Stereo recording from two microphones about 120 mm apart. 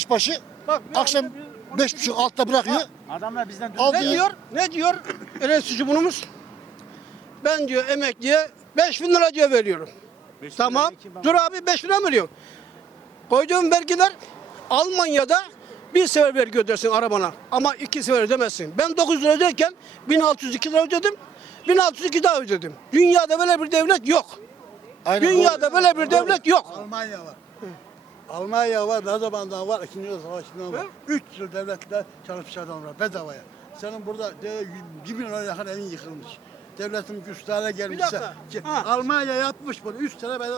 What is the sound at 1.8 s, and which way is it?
A man's voice, 60° left (ahead or behind).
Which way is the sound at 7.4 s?
50° left (ahead or behind).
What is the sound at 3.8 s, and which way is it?
A man's voice, 60° left (ahead or behind).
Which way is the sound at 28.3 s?
35° left (ahead or behind).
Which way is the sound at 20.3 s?
55° left (ahead or behind).